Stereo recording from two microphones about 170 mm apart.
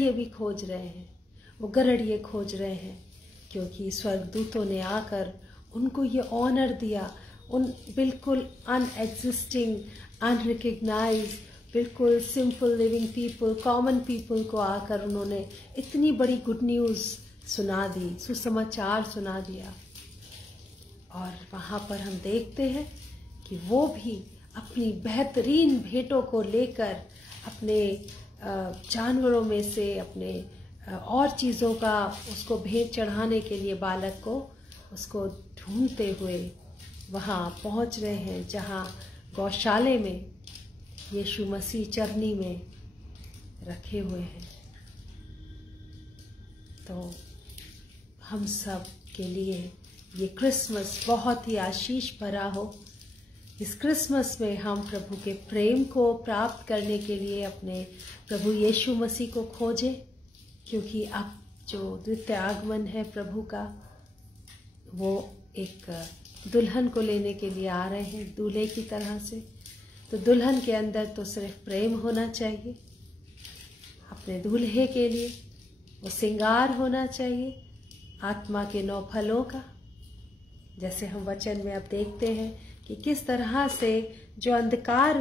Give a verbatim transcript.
ये भी खोज रहे हैं, वो गरुड़िए खोज रहे हैं, क्योंकि स्वर्गदूतों ने आकर उनको ये ऑनर दिया। उन बिल्कुल अनएग्जिस्टिंग, अनरिकग्नाइज, बिल्कुल simple living people, common people को आकर उन्होंने इतनी बड़ी गुड न्यूज़ सुना दी, सुसमाचार सुना दिया। और वहाँ पर हम देखते हैं कि वो भी अपनी बेहतरीन भेंटों को लेकर अपने जानवरों में से अपने और चीज़ों का उसको भेंट चढ़ाने के लिए बालक को उसको ढूंढते हुए वहाँ पहुँच रहे हैं, जहाँ गौशाले में यीशु मसीह चरनी में रखे हुए हैं। तो हम सब के लिए ये क्रिसमस बहुत ही आशीष भरा हो। इस क्रिसमस में हम प्रभु के प्रेम को प्राप्त करने के लिए अपने प्रभु यीशु मसीह को खोजें, क्योंकि अब जो द्वितीय आगमन है प्रभु का, वो एक दुल्हन को लेने के लिए आ रहे हैं दूल्हे की तरह से। तो दुल्हन के अंदर तो सिर्फ प्रेम होना चाहिए, अपने दूल्हे के लिए वो श्रृंगार होना चाहिए आत्मा के नौ फलों का। जैसे हम वचन में अब देखते हैं कि किस तरह से जो अंधकार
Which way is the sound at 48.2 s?
5° left (ahead or behind).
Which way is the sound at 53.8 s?
5° left (ahead or behind).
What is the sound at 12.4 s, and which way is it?
A woman's voice, 10° left (ahead or behind).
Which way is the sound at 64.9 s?
10° left (ahead or behind).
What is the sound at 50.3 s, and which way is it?
A woman's voice, 5° left (ahead or behind).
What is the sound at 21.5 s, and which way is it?
Speech, 10° left (ahead or behind).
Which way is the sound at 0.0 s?
5° left (ahead or behind).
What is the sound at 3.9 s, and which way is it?
A woman's voice, centre (ahead or behind).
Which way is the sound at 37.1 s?
5° left (ahead or behind).